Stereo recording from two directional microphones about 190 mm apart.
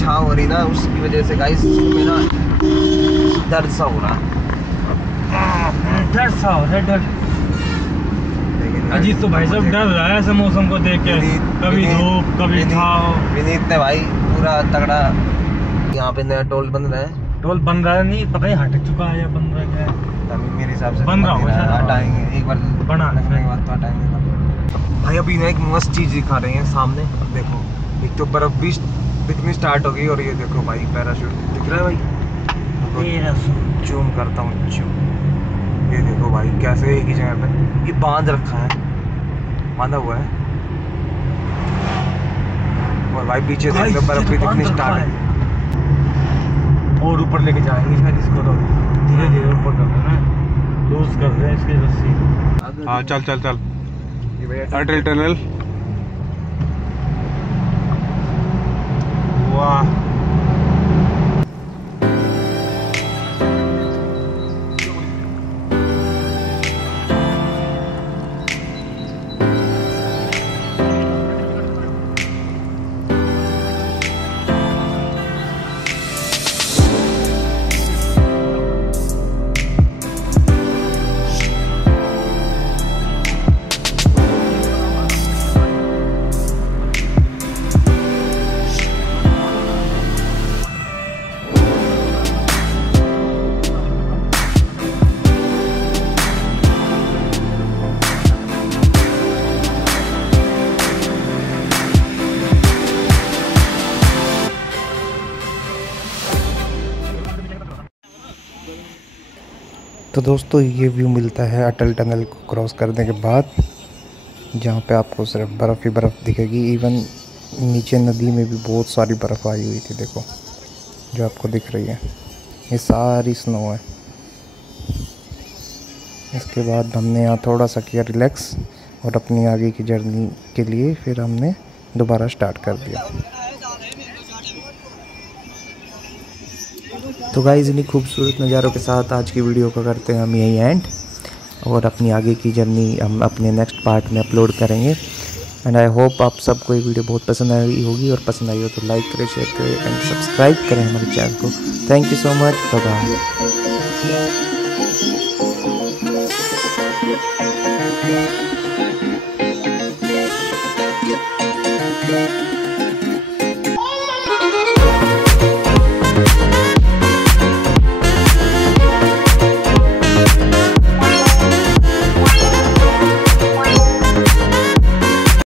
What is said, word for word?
छाव हो रही ना, उसकी वजह से गाइस मेरा दर्द सा हो रहा, दर्द सा हो रहा है, दर्द। अजीत तो भाई साहब डर रहा है ऐसे मौसम को देख के, कभी धूप कभी छाव। विनीत ने भाई पूरा तगड़ा, यहाँ पे नया टोल बन रहा है, टोल बन रहा है नहीं पता ही हट चुका है या बन रहा है क्या, मेरे हिसाब से बन रहा होगा, हटाएंगे एक बार बना लगने के बाद तो हटाएंगे भाई। अभी ना एक मस्त चीज दिखा रहे हैं सामने, देखो एक तो बर्फ भी दिखनी स्टार्ट हो गई, और ये देखो भाई पैराशूट दिख रहा है भाई, जूम करता हूँ, जूम, ये देखो भाई कैसे एक ही जगह पे ये बांध रखा है, बांधा हुआ है, और भाई पीछे देख लो बर्फ भी दिखनी स्टार्ट है, और ऊपर लेके जाएंगे शायद इसको, तो धीरे धीरे ऊपर कर रहे हैं, लूज कर रहे हैं इसकी रस्सी। हाँ चल चल चल, अटल टनल, वाह तो दोस्तों ये व्यू मिलता है अटल टनल को क्रॉस करने के बाद, जहाँ पे आपको सिर्फ बर्फ़ ही बर्फ़ दिखेगी। इवन नीचे नदी में भी बहुत सारी बर्फ़ आई हुई थी, देखो जो आपको दिख रही है, ये सारी स्नो है। इसके बाद हमने यहाँ थोड़ा सा किया रिलैक्स, और अपनी आगे की जर्नी के लिए फिर हमने दोबारा स्टार्ट कर दिया। तो गाइस इन्हीं खूबसूरत नज़ारों के साथ आज की वीडियो को करते हैं हम यहीं एंड, और अपनी आगे की जर्नी हम अपने नेक्स्ट पार्ट में अपलोड करेंगे। एंड आई होप आप सबको ये वीडियो बहुत पसंद आई होगी, और पसंद आई हो तो लाइक करें, शेयर करें एंड सब्सक्राइब करें हमारे चैनल को। Thank you so much, bye bye.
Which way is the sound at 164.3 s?
Centre (ahead or behind).